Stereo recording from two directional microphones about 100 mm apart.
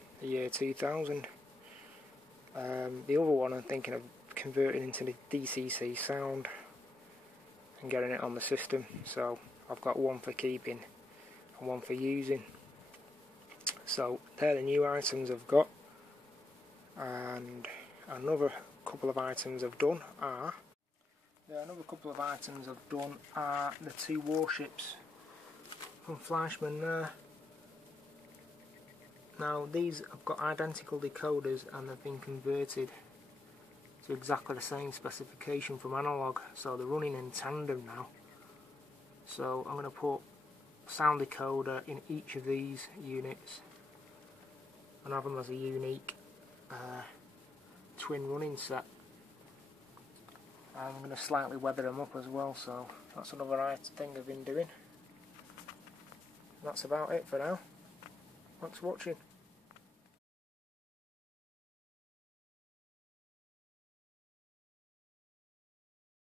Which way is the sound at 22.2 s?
25° right (ahead or behind).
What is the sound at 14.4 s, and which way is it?
Speech, 10° right (ahead or behind).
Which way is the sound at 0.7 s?
20° right (ahead or behind).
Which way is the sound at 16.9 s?
25° right (ahead or behind).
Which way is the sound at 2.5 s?
25° right (ahead or behind).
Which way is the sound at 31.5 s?
5° right (ahead or behind).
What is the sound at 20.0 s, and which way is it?
Speech, 15° right (ahead or behind).